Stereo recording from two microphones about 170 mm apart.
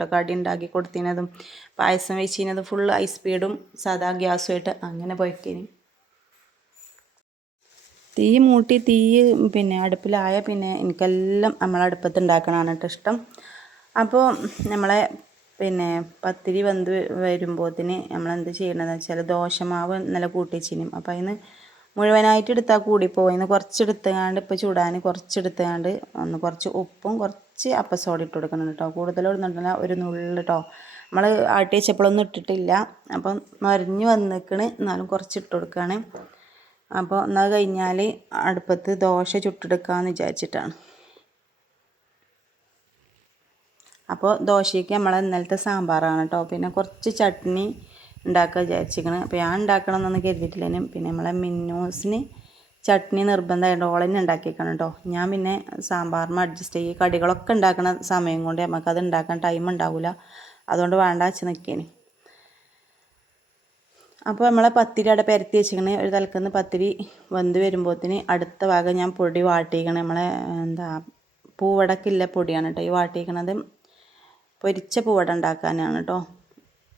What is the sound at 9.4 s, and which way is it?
Speech, 40° right (ahead or behind).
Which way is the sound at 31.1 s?
15° right (ahead or behind).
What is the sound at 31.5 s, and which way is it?
A woman's voice, 35° right (ahead or behind).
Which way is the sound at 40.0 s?
5° right (ahead or behind).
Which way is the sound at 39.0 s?
5° right (ahead or behind).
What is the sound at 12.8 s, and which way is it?
Speech, 15° right (ahead or behind).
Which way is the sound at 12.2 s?
25° right (ahead or behind).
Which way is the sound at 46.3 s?
20° left (ahead or behind).